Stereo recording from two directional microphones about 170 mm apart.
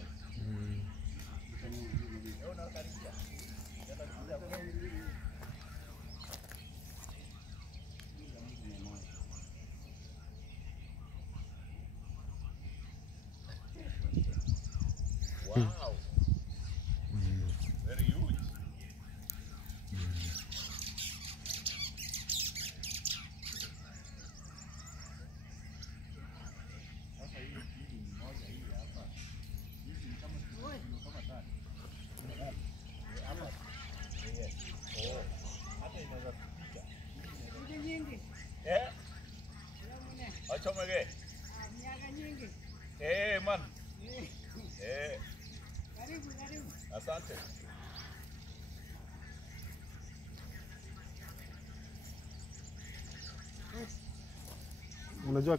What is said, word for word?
Wow, mm. Very huge. Mm. Eh? Macam mana? Eh, man. Eh. Asante. Unajua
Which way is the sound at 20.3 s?
30° right (ahead or behind).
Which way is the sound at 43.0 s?
Centre (ahead or behind).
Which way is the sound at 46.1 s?
55° left (ahead or behind).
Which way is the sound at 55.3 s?
Centre (ahead or behind).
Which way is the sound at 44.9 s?
Centre (ahead or behind).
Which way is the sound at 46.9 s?
10° right (ahead or behind).